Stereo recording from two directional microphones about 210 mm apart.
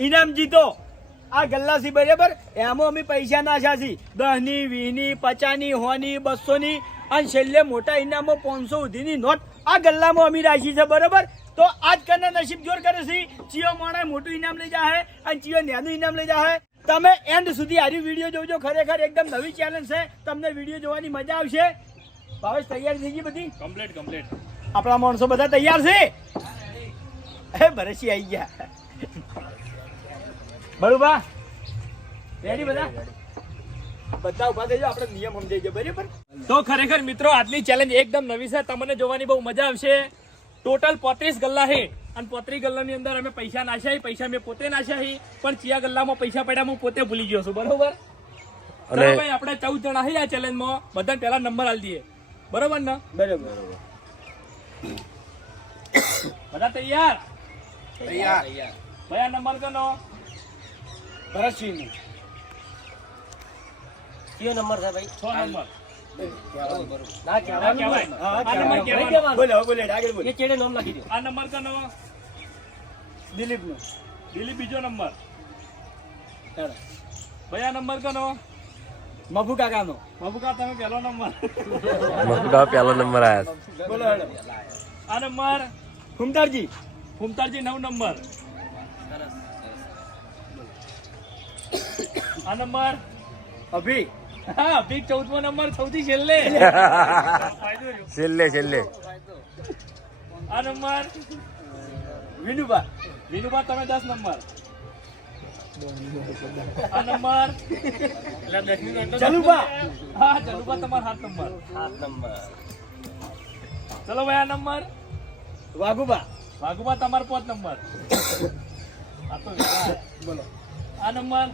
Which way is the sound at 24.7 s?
5° left (ahead or behind).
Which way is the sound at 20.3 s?
Centre (ahead or behind).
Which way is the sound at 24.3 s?
15° left (ahead or behind).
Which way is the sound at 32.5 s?
Centre (ahead or behind).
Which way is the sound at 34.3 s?
Centre (ahead or behind).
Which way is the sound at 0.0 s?
5° left (ahead or behind).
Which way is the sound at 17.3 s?
Centre (ahead or behind).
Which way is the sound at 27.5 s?
Centre (ahead or behind).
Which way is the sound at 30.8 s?
5° left (ahead or behind).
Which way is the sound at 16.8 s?
35° left (ahead or behind).